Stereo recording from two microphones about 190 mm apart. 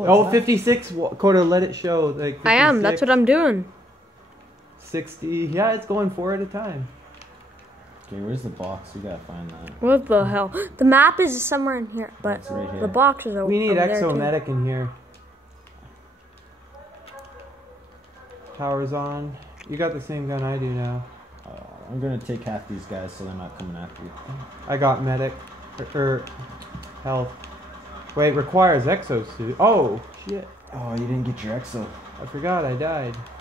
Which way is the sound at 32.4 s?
15° right (ahead or behind).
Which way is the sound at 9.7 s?
10° right (ahead or behind).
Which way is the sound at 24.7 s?
15° right (ahead or behind).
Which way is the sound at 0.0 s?
15° right (ahead or behind).